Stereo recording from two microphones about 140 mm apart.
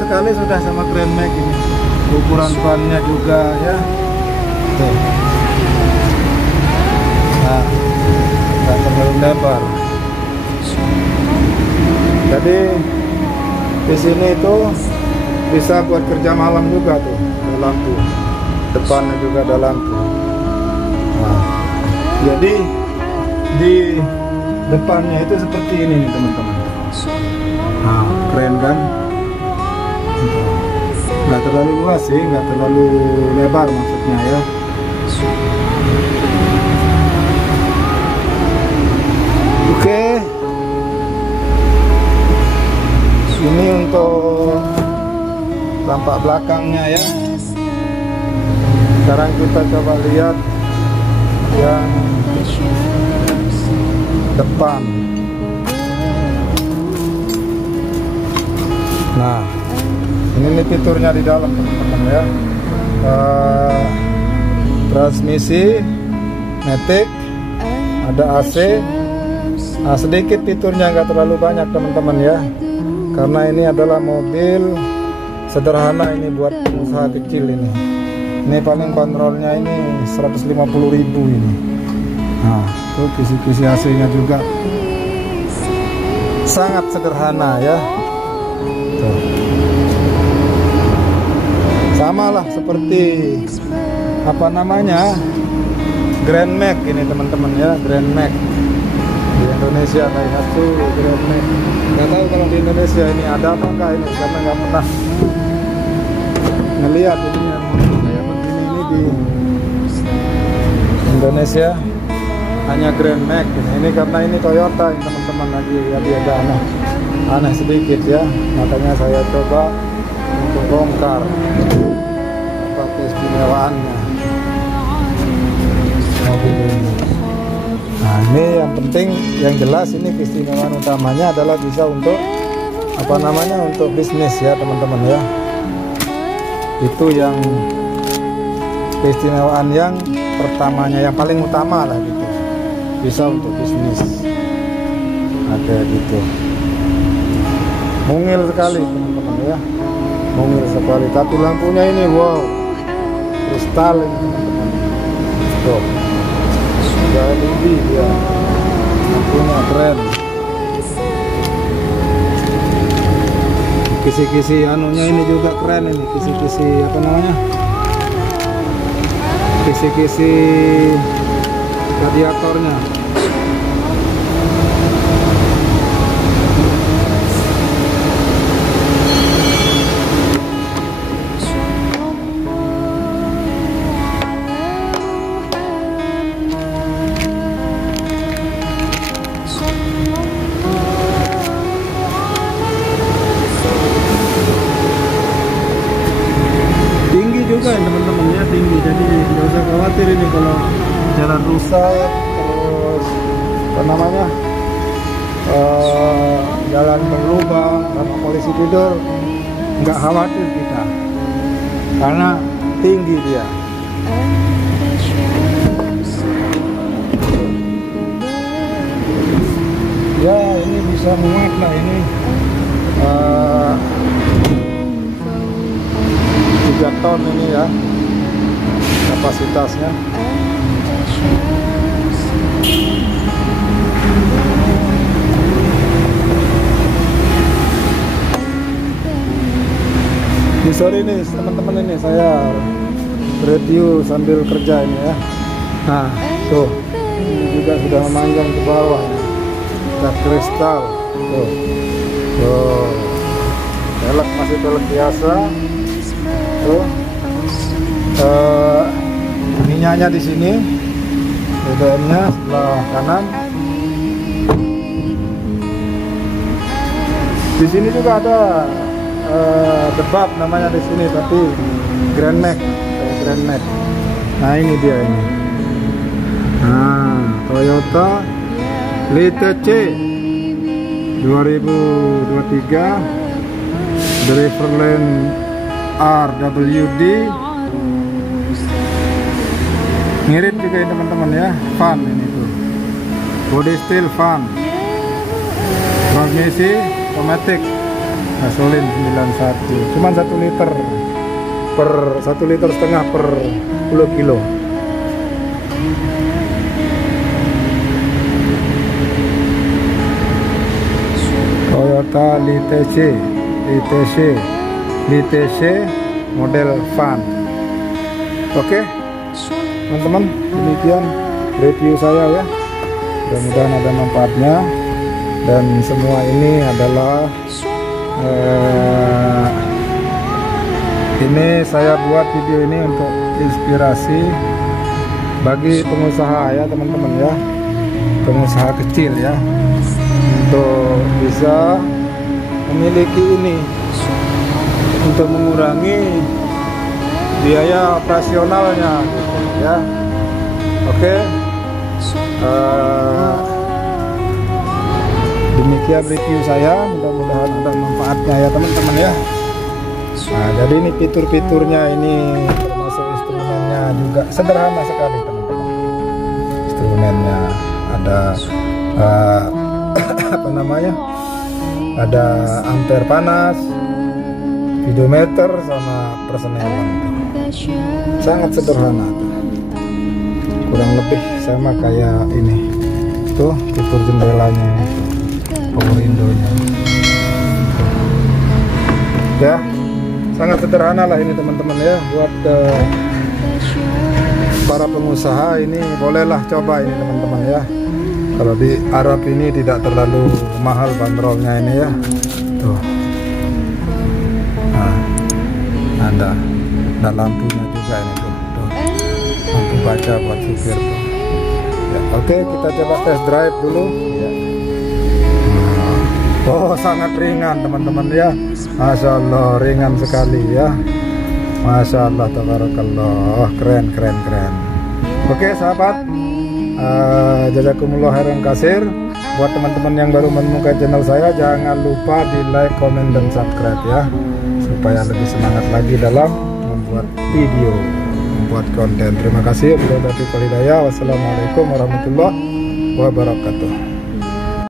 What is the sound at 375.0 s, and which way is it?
Speech, 20° left (ahead or behind).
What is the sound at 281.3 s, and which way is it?
Music, centre (ahead or behind).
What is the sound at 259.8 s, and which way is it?
Speech, 5° right (ahead or behind).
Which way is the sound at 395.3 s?
25° right (ahead or behind).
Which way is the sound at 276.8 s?
Centre (ahead or behind).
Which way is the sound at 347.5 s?
Centre (ahead or behind).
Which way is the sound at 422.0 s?
5° left (ahead or behind).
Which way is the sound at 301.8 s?
5° left (ahead or behind).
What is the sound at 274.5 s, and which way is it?
Music, centre (ahead or behind).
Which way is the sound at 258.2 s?
Centre (ahead or behind).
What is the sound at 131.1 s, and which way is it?
Speech, centre (ahead or behind).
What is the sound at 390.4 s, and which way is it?
Speech, centre (ahead or behind).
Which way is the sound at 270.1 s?
10° right (ahead or behind).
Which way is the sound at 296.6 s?
5° left (ahead or behind).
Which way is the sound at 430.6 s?
10° left (ahead or behind).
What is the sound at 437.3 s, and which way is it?
Speech, centre (ahead or behind).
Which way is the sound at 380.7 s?
Centre (ahead or behind).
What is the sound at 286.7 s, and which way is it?
Music, 5° left (ahead or behind).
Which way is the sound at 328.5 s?
Centre (ahead or behind).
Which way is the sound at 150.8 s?
10° right (ahead or behind).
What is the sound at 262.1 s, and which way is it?
Music, centre (ahead or behind).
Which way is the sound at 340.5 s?
5° left (ahead or behind).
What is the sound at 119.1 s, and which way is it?
Speech, centre (ahead or behind).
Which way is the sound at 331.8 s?
Centre (ahead or behind).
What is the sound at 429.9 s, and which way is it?
Speech, 30° left (ahead or behind).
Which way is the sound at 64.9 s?
5° right (ahead or behind).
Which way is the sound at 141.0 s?
15° right (ahead or behind).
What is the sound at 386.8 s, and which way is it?
Church bell, centre (ahead or behind).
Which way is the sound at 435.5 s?
Centre (ahead or behind).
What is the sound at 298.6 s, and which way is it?
Music, centre (ahead or behind).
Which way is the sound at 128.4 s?
20° right (ahead or behind).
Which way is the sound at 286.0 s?
10° left (ahead or behind).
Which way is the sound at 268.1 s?
5° right (ahead or behind).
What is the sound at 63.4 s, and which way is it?
Music, centre (ahead or behind).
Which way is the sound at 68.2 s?
10° right (ahead or behind).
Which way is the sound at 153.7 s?
Centre (ahead or behind).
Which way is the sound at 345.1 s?
10° left (ahead or behind).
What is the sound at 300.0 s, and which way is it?
Speech, 5° left (ahead or behind).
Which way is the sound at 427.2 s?
Centre (ahead or behind).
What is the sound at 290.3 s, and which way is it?
Speech, 10° left (ahead or behind).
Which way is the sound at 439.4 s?
Centre (ahead or behind).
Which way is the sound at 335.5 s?
Centre (ahead or behind).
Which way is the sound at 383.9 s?
Centre (ahead or behind).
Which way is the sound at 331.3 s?
15° left (ahead or behind).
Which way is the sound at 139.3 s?
20° right (ahead or behind).